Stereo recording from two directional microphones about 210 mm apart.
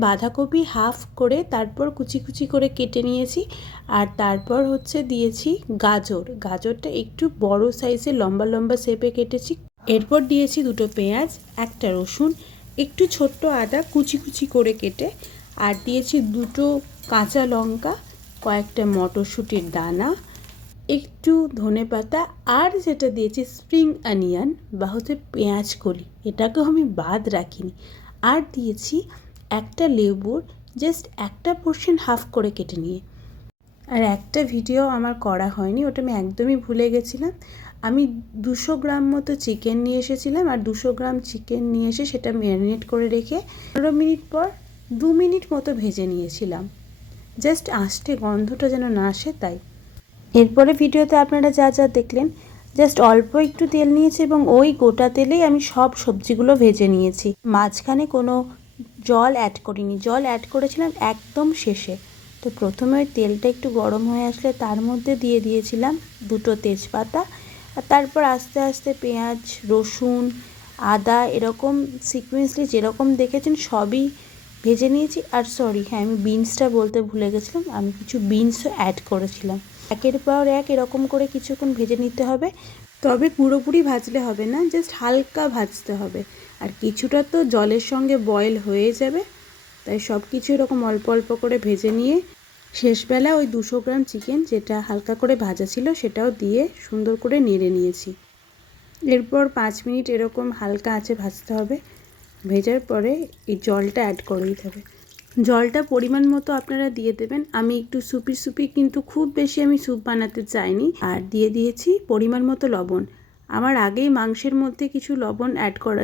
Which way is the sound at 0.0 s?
20° left (ahead or behind).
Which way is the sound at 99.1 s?
15° left (ahead or behind).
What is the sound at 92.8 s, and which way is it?
Speech, 15° left (ahead or behind).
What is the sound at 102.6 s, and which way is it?
Speech, 15° left (ahead or behind).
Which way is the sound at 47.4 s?
15° left (ahead or behind).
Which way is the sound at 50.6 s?
10° left (ahead or behind).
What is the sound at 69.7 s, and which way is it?
A woman's voice, 5° left (ahead or behind).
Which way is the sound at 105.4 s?
10° left (ahead or behind).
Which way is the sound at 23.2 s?
20° left (ahead or behind).